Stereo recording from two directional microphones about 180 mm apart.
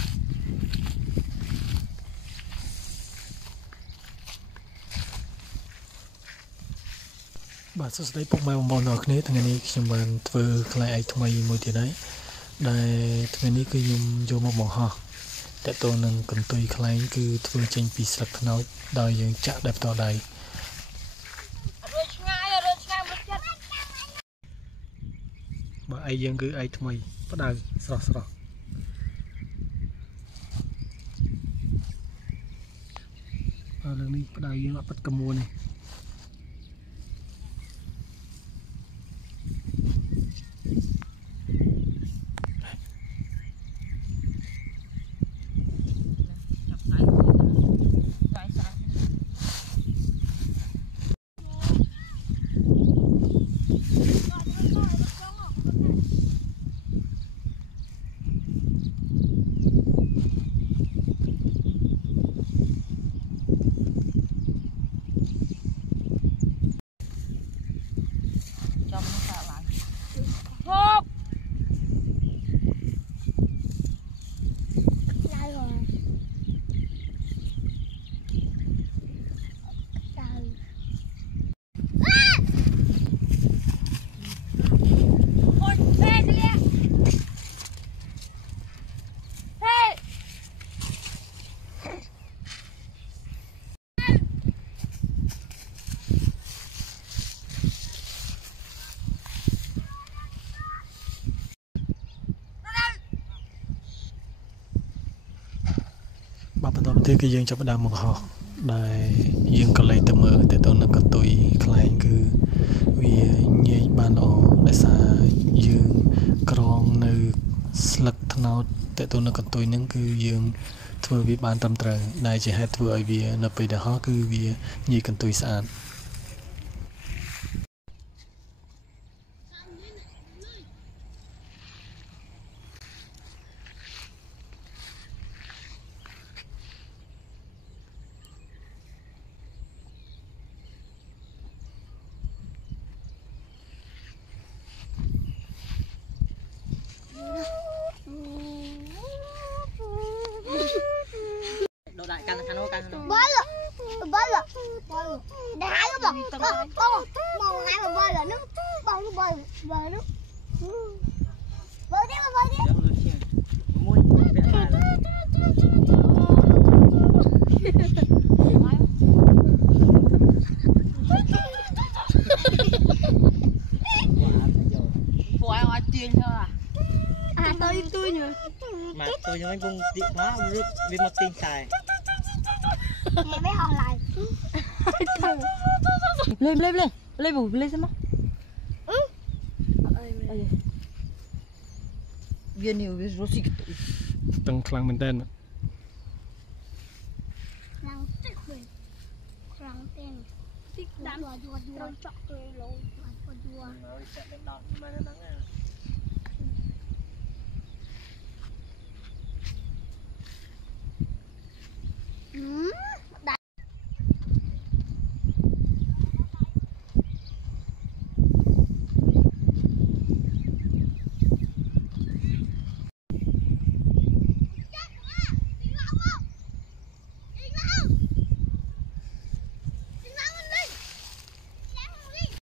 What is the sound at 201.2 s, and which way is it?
Speech, 25° right (ahead or behind).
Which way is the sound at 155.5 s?
5° right (ahead or behind).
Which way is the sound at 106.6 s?
Centre (ahead or behind).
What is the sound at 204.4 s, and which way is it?
Speech, 15° left (ahead or behind).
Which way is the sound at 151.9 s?
65° left (ahead or behind).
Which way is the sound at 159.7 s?
35° right (ahead or behind).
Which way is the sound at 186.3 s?
25° left (ahead or behind).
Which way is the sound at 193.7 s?
5° right (ahead or behind).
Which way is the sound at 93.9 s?
Centre (ahead or behind).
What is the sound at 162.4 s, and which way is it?
Children playing, 25° right (ahead or behind).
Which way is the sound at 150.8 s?
50° right (ahead or behind).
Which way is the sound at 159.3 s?
15° right (ahead or behind).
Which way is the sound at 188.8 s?
40° right (ahead or behind).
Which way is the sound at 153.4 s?
Centre (ahead or behind).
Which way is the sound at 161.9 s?
35° right (ahead or behind).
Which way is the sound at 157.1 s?
45° right (ahead or behind).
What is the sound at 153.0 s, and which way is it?
Music, 25° left (ahead or behind).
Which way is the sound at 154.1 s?
10° left (ahead or behind).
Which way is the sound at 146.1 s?
90° right.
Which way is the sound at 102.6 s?
Centre (ahead or behind).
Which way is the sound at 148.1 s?
Centre (ahead or behind).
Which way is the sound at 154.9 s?
20° right (ahead or behind).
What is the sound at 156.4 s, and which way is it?
Speech, 20° right (ahead or behind).